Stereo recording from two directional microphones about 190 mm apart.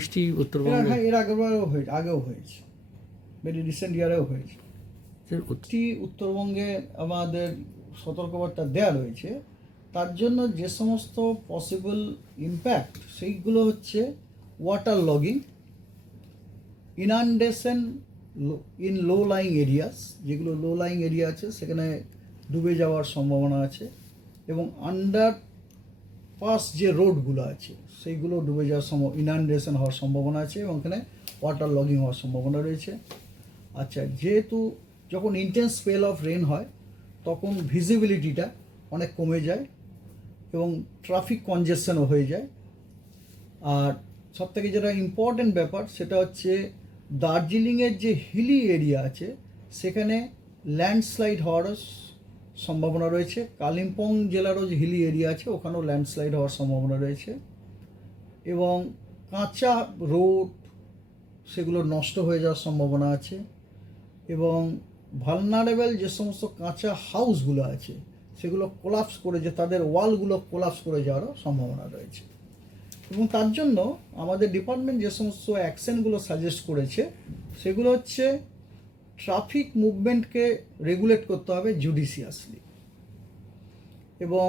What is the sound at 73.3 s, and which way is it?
A man's voice, 10° right (ahead or behind).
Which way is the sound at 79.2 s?
10° right (ahead or behind).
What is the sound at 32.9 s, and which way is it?
Speech, centre (ahead or behind).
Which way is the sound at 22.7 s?
10° right (ahead or behind).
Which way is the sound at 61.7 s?
20° right (ahead or behind).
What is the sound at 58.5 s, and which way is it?
Speech, 10° right (ahead or behind).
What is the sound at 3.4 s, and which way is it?
Speech, 5° right (ahead or behind).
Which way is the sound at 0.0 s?
15° left (ahead or behind).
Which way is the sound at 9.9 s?
10° right (ahead or behind).